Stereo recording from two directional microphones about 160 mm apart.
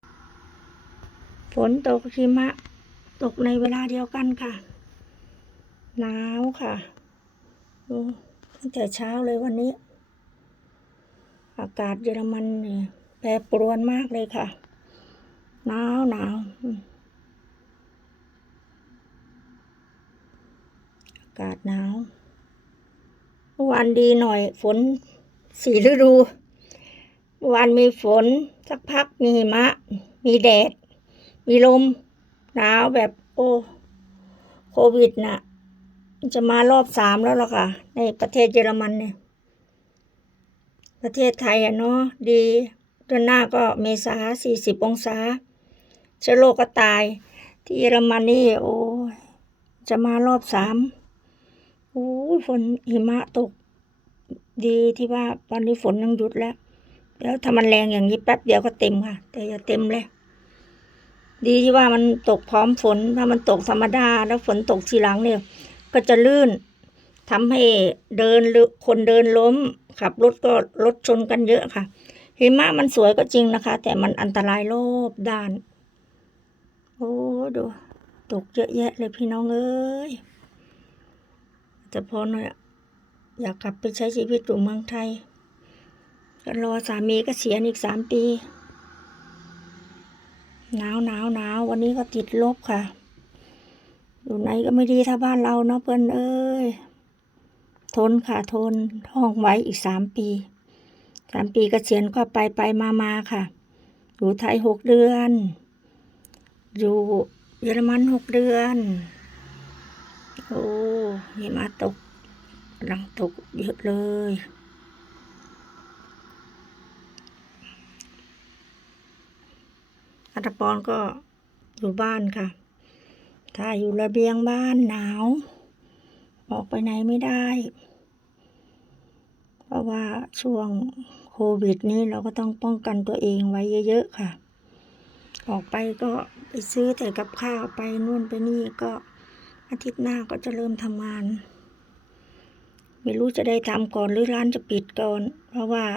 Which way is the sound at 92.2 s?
15° right (ahead or behind).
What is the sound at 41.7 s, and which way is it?
Speech, 10° left (ahead or behind).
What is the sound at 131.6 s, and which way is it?
Speech, 10° left (ahead or behind).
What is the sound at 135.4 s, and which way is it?
Speech, 10° left (ahead or behind).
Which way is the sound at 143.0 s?
10° left (ahead or behind).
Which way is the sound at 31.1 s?
85° left.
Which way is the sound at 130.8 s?
10° left (ahead or behind).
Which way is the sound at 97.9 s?
5° left (ahead or behind).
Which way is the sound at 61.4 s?
10° left (ahead or behind).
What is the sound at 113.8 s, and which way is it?
Speech, 15° left (ahead or behind).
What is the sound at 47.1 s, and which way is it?
Speech, 5° left (ahead or behind).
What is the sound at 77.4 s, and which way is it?
Speech, 10° left (ahead or behind).